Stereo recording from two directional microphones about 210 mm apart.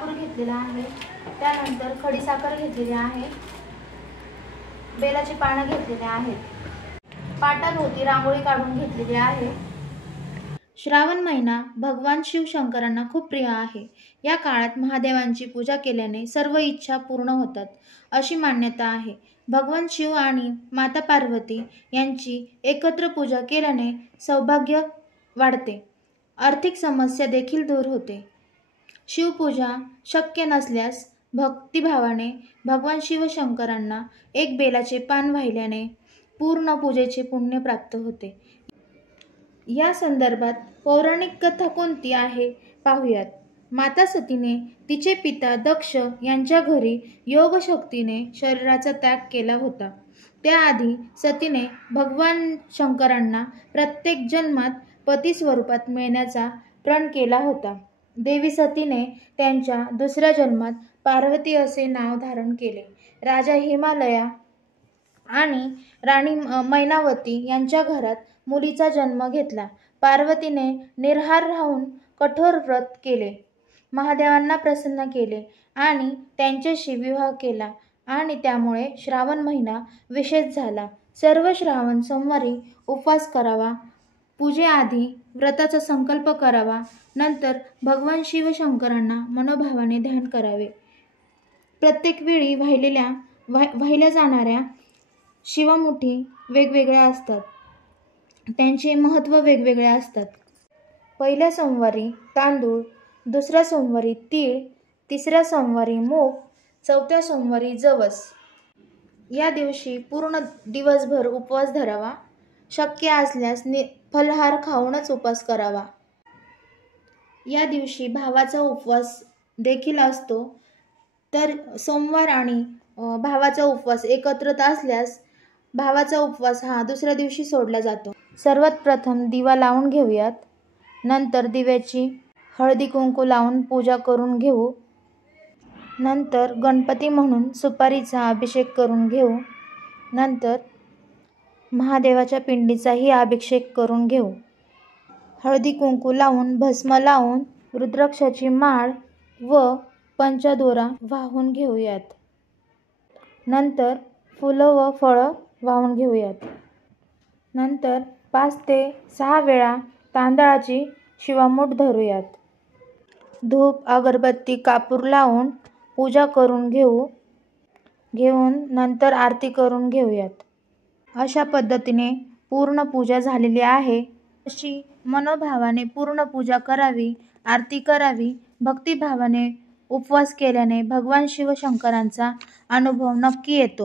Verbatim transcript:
घेतलेला आहे, त्यानंतर खडीसाखर घेतलेली आहे, बेलाची पानं घेतलेली आहेत, पाटाभोवती रांगोळी काढून घेतलेली आहे। श्रावण महिना भगवान शिवशंकरांना खूप प्रिय आहे। या काळात महादेवांची पूजा केल्याने सर्व इच्छा पूर्ण होतात अशी मान्यता आहे। भगवान शिव आणि माता पार्वती यांची एकत्र पूजा केल्याने सौभाग्य वाढते, आर्थिक समस्या देखील दूर होते। शिवपूजा शक्य नसल्यास भक्तिभावाने भगवान शिवशंकरांना एक बेलाचे पान वाहिल्याने पूर्ण पूजेचे पुण्य प्राप्त होते। या संदर्भात पौराणिक कथा कोणती आहे पाहूयात। माता सतीने तिचे पिता दक्ष यांच्या घरी योगशक्तीने शरीराचा त्याग केला होता। त्याआधी सतीने भगवान शंकरांना प्रत्येक जन्मात पती स्वरूपात मिळण्याचा प्रण केला होता। देवी सतीने त्यांच्या दुसऱ्या जन्मात पार्वती असे नाव धारण केले। राजा हिमालया आणि राणी मैनावती यांच्या घरात मुलीचा जन्म घेतला। पार्वतीने निराहार राहून कठोर व्रत केले, महादेवांना प्रसन्न केले आणि त्यांच्याशी विवाह केला आणि त्यामुळे श्रावण महिना विशेष झाला। सर्व श्रावण सोमवारी उपवास करावा, पूजेआधी व्रताचा संकल्प करावा, नंतर भगवान शिवशंकरांना मनोभावाने ध्यान करावे। प्रत्येक वेळी वाहिलेल्या वाहिल्या जाणाऱ्या शिवामुठी वेगवेगळ्या असतात, त्यांचे महत्त्व वेगवेगळे असतात। पहिल्या सोमवारी तांदूळ, दुसऱ्या सोमवारी तीळ, तिसऱ्या सोमवारी मूग, चौथ्या सोमवारी जवस। या दिवशी पूर्ण दिवसभर उपवास धरावा, शक्य असल्यास नि फलहार खाऊनच उपवास करावा। या दिवशी भावाचा उपवास देखील असतो, तर सोमवार आणि भावाचा उपवास एकत्रित असल्यास भावाचा उपवास हा दुसऱ्या दिवशी सोडला जातो। सर्वात प्रथम दिवा लावून घेऊयात, नंतर दिव्याची हळदी कुंकू लावून पूजा करून घेऊ, नंतर गणपती म्हणून सुपारीचा अभिषेक करून घेऊ, नंतर महादेवाच्या पिंडीचाही अभिषेक करून घेऊ। हळदी कुंकू लावून भस्म लावून रुद्राक्षाची माळ व पंचदोरा वाहून घेऊयात, नंतर फुलं व फळं वाहून घेऊयात। नंतर पाच ते सहा वेळा तांदळाची शिवामूठ धरूयात। धूप अगरबत्ती कापूर लावून पूजा करून घेऊ घेऊन नंतर आरती करून घेऊयात। अशा पद्धतीने पूर्ण पूजा झालेली आहे। अशी मनोभावाने पूर्ण पूजा करावी, आरती करावी। भक्तिभावाने उपवास केल्याने भगवान शिवशंकरांचा अनुभव नक्की येतो।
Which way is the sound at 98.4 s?
50° left (ahead or behind).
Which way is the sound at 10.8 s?
30° left (ahead or behind).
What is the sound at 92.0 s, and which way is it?
A woman's voice, 50° left (ahead or behind).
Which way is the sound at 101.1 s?
10° left (ahead or behind).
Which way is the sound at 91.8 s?
50° left (ahead or behind).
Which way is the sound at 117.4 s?
25° left (ahead or behind).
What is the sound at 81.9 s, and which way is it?
Speech, 20° left (ahead or behind).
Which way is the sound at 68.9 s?
5° right (ahead or behind).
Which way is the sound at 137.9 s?
Centre (ahead or behind).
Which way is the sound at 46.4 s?
40° left (ahead or behind).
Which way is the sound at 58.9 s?
25° left (ahead or behind).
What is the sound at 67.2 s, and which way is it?
A woman's voice, 25° right (ahead or behind).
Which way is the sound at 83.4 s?
35° left (ahead or behind).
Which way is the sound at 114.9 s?
15° left (ahead or behind).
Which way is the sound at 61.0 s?
25° right (ahead or behind).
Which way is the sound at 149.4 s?
20° left (ahead or behind).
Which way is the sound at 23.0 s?
35° left (ahead or behind).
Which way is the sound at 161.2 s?
10° left (ahead or behind).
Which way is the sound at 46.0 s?
40° left (ahead or behind).